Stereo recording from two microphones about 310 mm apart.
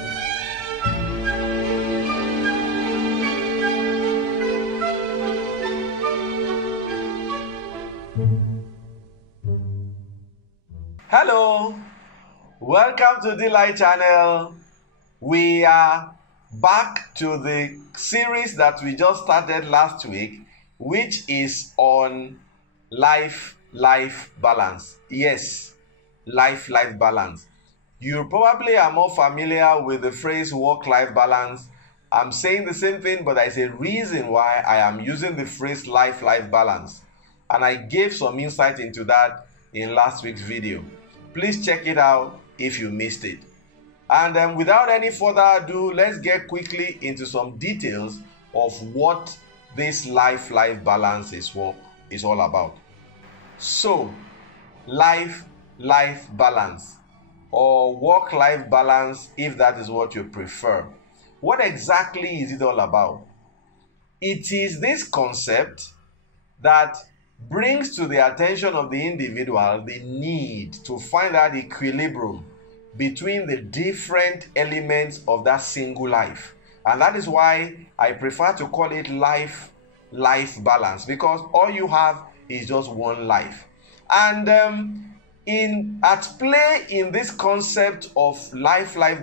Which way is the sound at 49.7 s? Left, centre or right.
Left.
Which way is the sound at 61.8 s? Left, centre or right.
Left.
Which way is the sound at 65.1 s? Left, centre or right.
Left.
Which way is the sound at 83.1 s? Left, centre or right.
Left.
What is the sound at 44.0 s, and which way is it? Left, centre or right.
Speech, left.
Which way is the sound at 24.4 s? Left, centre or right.
Left.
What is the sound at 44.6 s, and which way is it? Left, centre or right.
Speech, left.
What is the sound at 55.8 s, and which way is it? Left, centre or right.
Speech, left.